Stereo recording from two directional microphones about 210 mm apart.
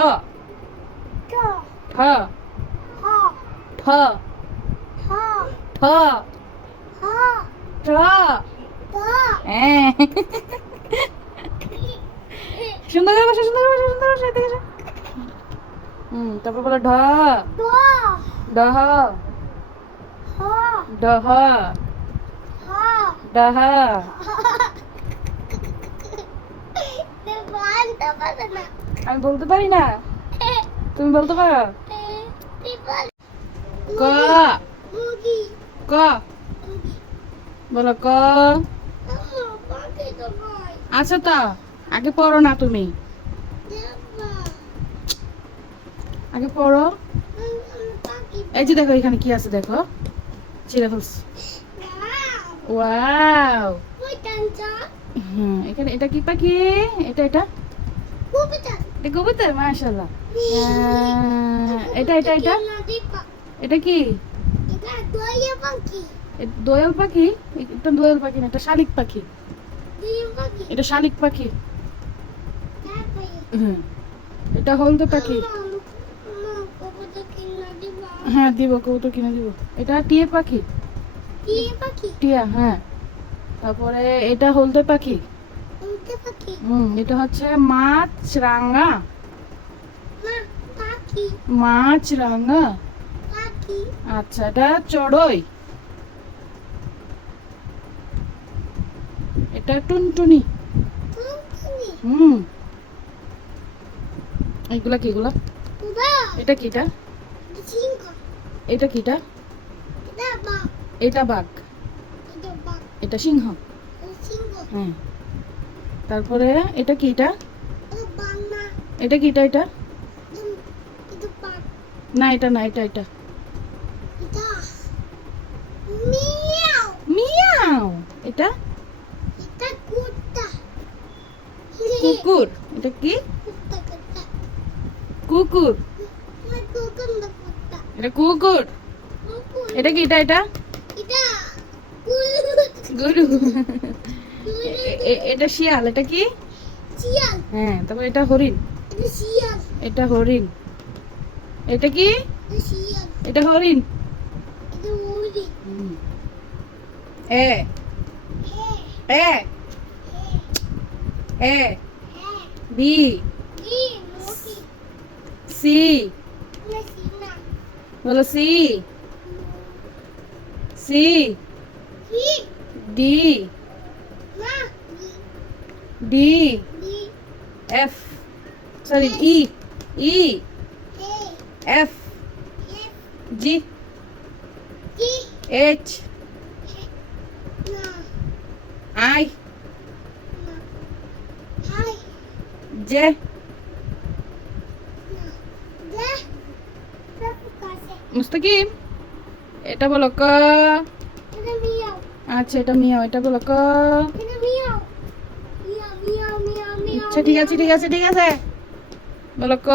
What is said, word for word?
ठ ठ ठ সুন্দর করে বসো, সুন্দর করে বসো, সুন্দর বসো, এদিকে এসো। হুম, তারপর বলো ঢ ডহ ডহ ডহ আমি বলতে পারি না, তুমি বলতে পারো? ক ক বলো ক। আচ্ছা তো আগে পড়ো না, তুমি আগে পড়ো। এই যে দেখো এখানে কি আছে, দেখো ছিঁড়ে ফেলছি। ওয়াও, হুম, এখানে এটা কি পাখি? এটা এটা এটা কবুতর, মাশাআল্লাহ। এটা এটা এটা এটা কি? দোয়েল পাখি। এটা দোয়েল পাখি না, এটা শালিক পাখি। এটা শালিক পাখি। হুম, এটা হলদে পাখি। হ্যাঁ দিব, কবুতর কিনে দিব। এটা টিয়া পাখি। টিয়া, হ্যাঁ। তারপরে এটা হলদে পাখি। হুম, এটা হচ্ছে মাছরাঙা। মাছরাঙা। আচ্ছা, এটা চড়ুই। এটা টুনটুনি। হুম, এইগুলা কি? এগুলা এটা কিটা? এটা কিটা? এটা বাঘ। এটা সিংহ। হ্যাঁ। তারপরে এটা কি? এটা এটা কি? এটা এটা না, এটা না, এটা এটা মিয়াও। এটা কুকুর। এটা কি? কুকুর। এটা কুকুর। এটা কি? এটা এটা গরু। এটা শিয়াল। এটা কি? হ্যাঁ। তারপর এটা হরিণ। এটা হরিণ। এটা কি? এটা হরিণ। এ এ এ বি সি বলো C C D D F sorry E E F G H I J মুস্তাকিম। এটা বলো ক। আচ্ছা, এটা মিয়াও। এটা বলো ক। আচ্ছা, ঠিক আছে, ঠিক আছে, ঠিক আছে, বলো ক।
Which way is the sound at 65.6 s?
15° left (ahead or behind).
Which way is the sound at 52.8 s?
10° left (ahead or behind).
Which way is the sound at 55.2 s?
35° left (ahead or behind).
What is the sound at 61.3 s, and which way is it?
A woman's voice, 40° left (ahead or behind).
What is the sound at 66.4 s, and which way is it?
A woman's voice, 40° left (ahead or behind).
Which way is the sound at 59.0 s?
40° left (ahead or behind).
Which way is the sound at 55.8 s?
50° left (ahead or behind).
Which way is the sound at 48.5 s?
30° left (ahead or behind).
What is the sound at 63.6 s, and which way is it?
A woman's voice, 40° left (ahead or behind).